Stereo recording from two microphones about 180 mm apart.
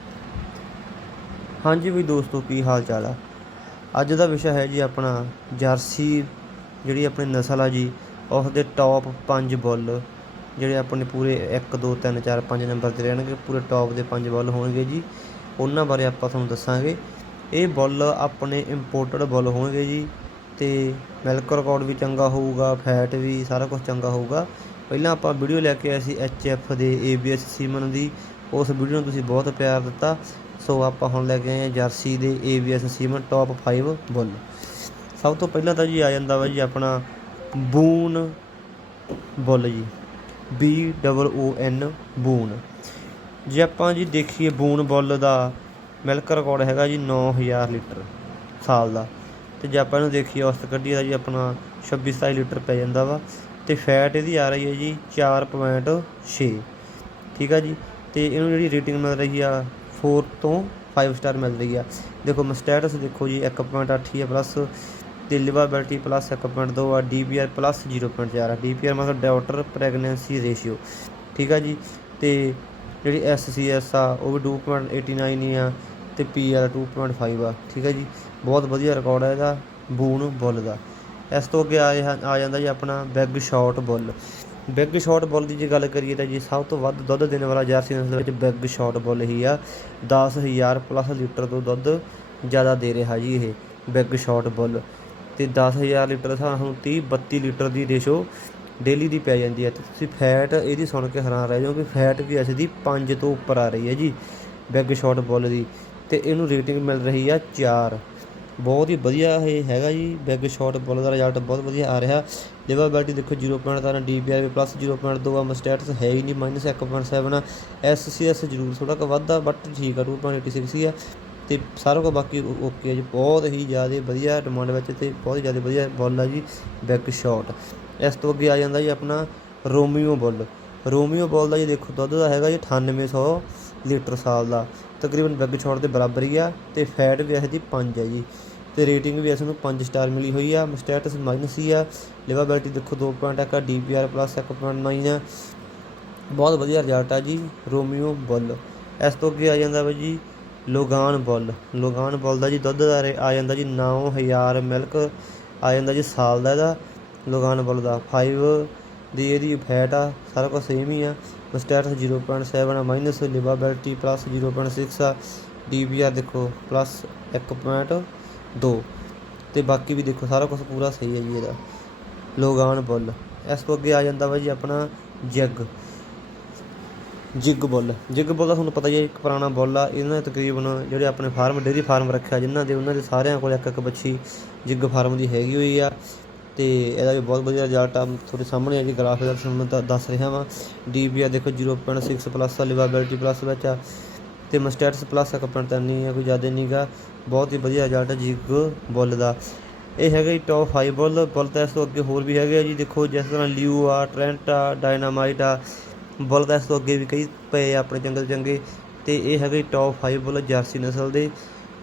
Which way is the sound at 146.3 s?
20° left (ahead or behind).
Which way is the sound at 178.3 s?
10° left (ahead or behind).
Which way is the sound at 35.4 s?
10° left (ahead or behind).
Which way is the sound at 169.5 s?
25° left (ahead or behind).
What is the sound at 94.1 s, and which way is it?
Speech, 10° left (ahead or behind).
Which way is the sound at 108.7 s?
30° left (ahead or behind).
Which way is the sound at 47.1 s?
Centre (ahead or behind).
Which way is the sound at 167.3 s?
25° left (ahead or behind).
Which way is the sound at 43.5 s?
10° left (ahead or behind).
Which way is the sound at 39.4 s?
10° left (ahead or behind).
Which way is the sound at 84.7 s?
40° left (ahead or behind).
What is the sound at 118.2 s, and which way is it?
Speech, 20° left (ahead or behind).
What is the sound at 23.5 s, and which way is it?
Speech, 10° left (ahead or behind).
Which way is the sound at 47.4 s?
10° left (ahead or behind).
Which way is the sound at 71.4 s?
15° left (ahead or behind).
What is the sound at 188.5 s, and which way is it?
A man's voice, 25° left (ahead or behind).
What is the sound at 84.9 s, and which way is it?
A man's voice, 15° left (ahead or behind).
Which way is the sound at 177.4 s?
20° left (ahead or behind).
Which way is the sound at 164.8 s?
20° left (ahead or behind).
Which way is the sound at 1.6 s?
15° left (ahead or behind).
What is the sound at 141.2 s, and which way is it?
Speech, 20° left (ahead or behind).